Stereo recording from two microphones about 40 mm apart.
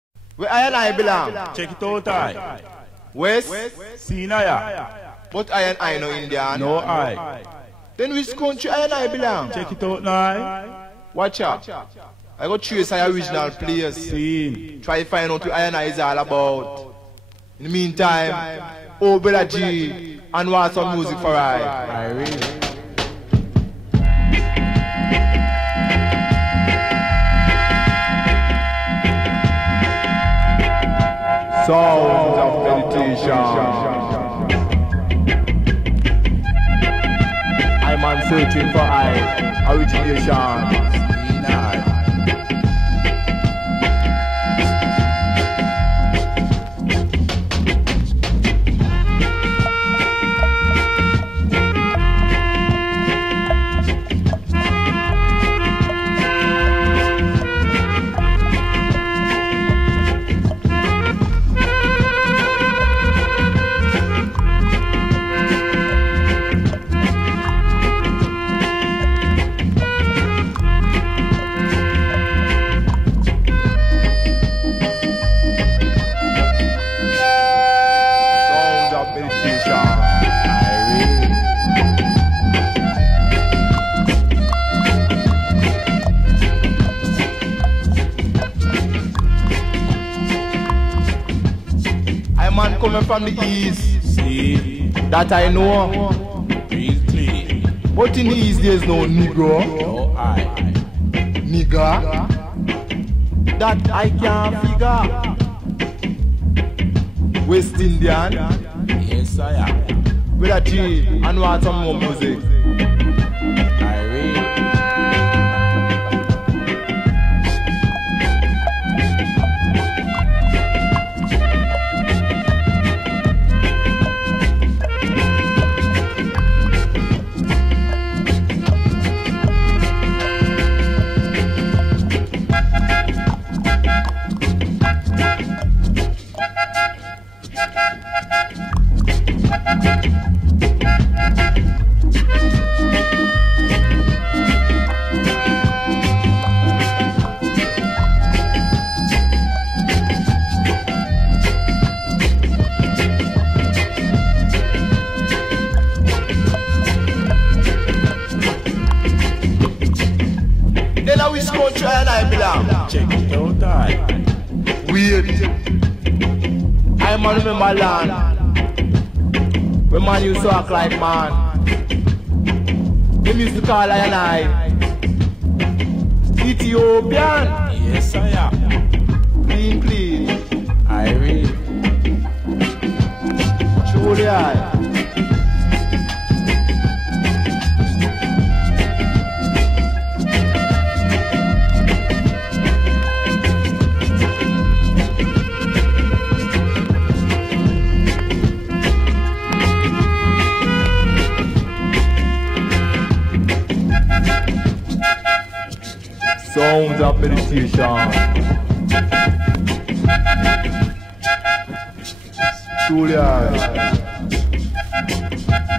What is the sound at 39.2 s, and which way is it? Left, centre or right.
Speech, centre.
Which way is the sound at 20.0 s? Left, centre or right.
Centre.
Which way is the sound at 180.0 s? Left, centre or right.
Centre.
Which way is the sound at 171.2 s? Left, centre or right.
Centre.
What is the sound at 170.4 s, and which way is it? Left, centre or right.
Speech, centre.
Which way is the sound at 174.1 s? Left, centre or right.
Centre.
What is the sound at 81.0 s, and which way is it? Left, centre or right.
Music, centre.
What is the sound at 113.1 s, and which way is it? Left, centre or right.
Music, centre.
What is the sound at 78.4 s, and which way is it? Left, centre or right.
Music, centre.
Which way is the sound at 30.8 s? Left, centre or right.
Centre.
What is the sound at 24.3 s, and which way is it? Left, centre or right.
Music, centre.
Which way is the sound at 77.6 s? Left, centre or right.
Left.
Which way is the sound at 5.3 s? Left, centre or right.
Centre.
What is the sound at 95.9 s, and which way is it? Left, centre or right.
Music, centre.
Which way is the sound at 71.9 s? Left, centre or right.
Centre.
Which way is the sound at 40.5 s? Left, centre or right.
Centre.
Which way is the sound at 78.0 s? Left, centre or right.
Centre.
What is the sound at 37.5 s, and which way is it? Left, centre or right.
Music, centre.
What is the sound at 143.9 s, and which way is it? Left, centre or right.
Music, centre.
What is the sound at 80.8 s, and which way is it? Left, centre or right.
Music, left.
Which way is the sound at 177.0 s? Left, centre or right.
Centre.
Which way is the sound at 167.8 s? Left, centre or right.
Centre.